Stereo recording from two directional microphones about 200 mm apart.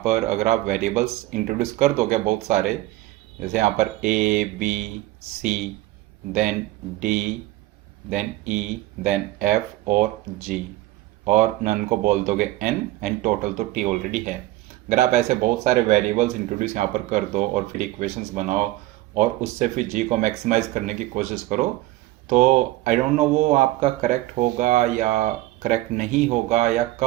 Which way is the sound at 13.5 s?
40° right (ahead or behind).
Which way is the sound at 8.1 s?
40° right (ahead or behind).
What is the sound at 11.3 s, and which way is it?
Speech, 40° right (ahead or behind).